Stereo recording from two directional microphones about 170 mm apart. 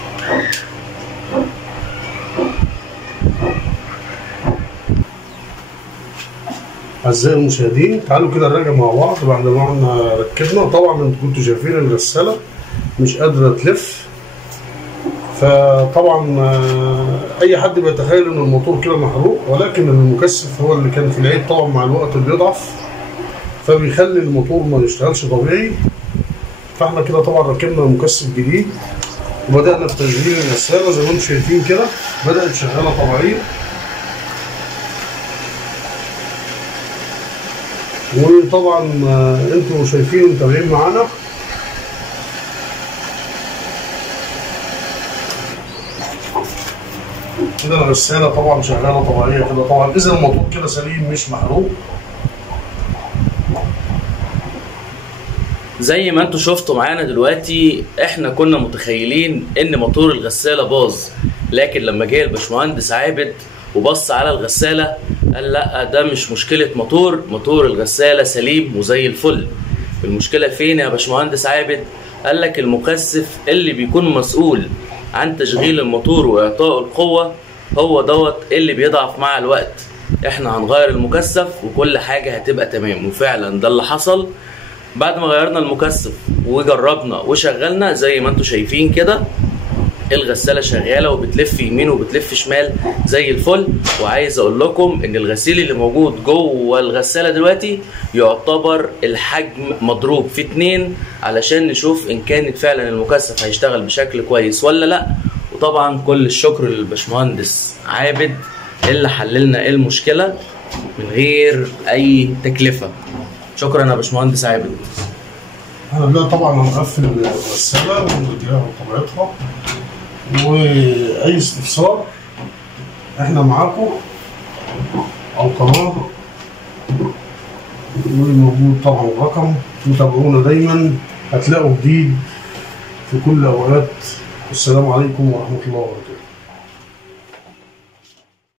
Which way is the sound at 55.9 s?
5° right (ahead or behind).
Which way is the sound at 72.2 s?
5° right (ahead or behind).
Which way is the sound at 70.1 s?
10° right (ahead or behind).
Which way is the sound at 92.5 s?
5° right (ahead or behind).